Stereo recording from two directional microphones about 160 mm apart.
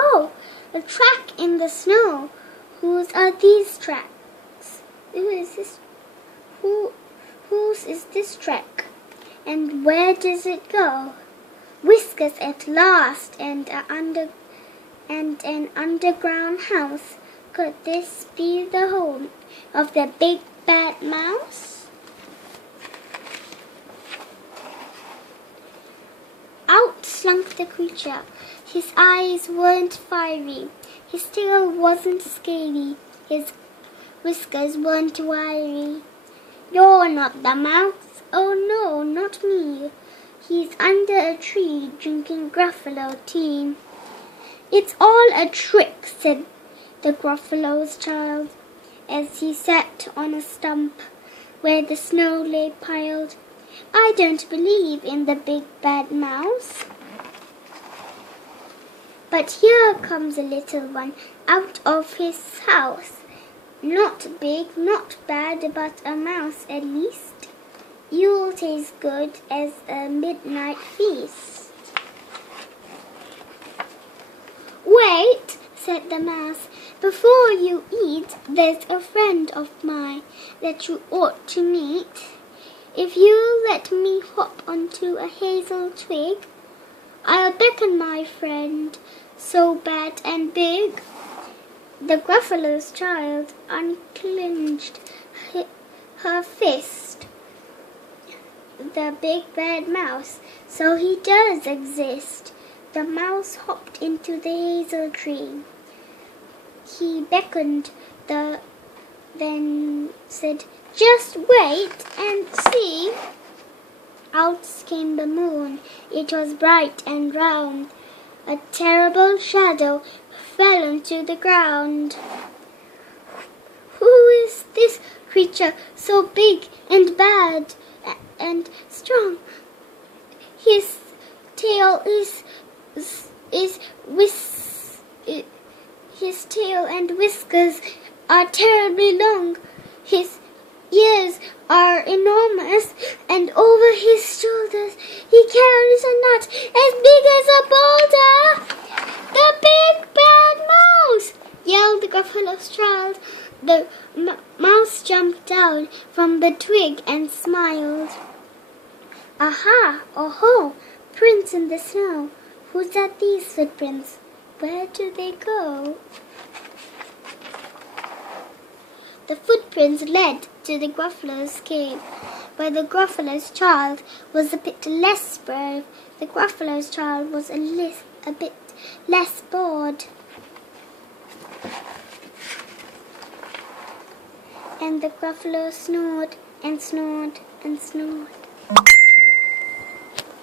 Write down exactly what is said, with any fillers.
Oh, a track in the snow. Whose are these tracks? Who is this? Who, whose is this track? And where does it go? Whiskers at last, and a under, and an underground house. Could this be the home of the big bad mouse? Out slunk the creature. His eyes weren't fiery. His tail wasn't scaly. His whiskers weren't wiry. You're not the mouse. Oh no, not me. He's under a tree drinking Gruffalo tea. It's all a trick, said the Gruffalo's child, as he sat on a stump where the snow lay piled. I don't believe in the big bad mouse. But here comes a little one out of his house. Not big, not bad, but a mouse at least. You'll taste good as a midnight feast. Wait, said the mouse. Before you eat, there's a friend of mine that you ought to meet. If you let me hop onto a hazel twig, I'll beckon my friend, so bad and big. The Gruffalo's child unclenched her fist. The big bad mouse, so he does exist. The mouse hopped into the hazel tree. He beckoned, the then said, just wait and see. Out came the moon. It was bright and round. A terrible shadow fell onto the ground. Who is this creature so big and bad and strong? His tail is is whis his tail and whiskers are terribly long. His ears are enormous, and over his shoulders he carries a nut as big as a boulder. The big bad mouse! Yelled the Gruffalo's child. The m- mouse jumped down from the twig and smiled. Aha! Oh-ho! Prints in the snow. Who's at these footprints? Where do they go? The footprints led to the Gruffalo's cave, where the Gruffalo's child was a bit less brave. The Gruffalo's child was a, li- a bit less bored. And the Gruffalo snored and snored and snored.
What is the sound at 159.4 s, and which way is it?
Speech, 25° left (ahead or behind).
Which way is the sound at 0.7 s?
35° left (ahead or behind).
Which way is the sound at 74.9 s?
35° left (ahead or behind).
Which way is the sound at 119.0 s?
35° left (ahead or behind).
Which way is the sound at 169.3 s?
35° left (ahead or behind).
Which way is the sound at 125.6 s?
25° left (ahead or behind).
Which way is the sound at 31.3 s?
35° left (ahead or behind).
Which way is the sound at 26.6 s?
35° left (ahead or behind).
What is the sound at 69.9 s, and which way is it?
Speech, 15° left (ahead or behind).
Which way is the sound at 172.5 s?
15° left (ahead or behind).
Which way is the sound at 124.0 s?
25° left (ahead or behind).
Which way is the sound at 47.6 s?
30° left (ahead or behind).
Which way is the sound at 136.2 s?
25° left (ahead or behind).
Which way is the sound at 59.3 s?
20° left (ahead or behind).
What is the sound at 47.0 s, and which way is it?
Speech, 30° left (ahead or behind).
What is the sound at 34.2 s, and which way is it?
Speech, 35° left (ahead or behind).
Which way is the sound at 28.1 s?
25° left (ahead or behind).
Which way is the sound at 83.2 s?
25° left (ahead or behind).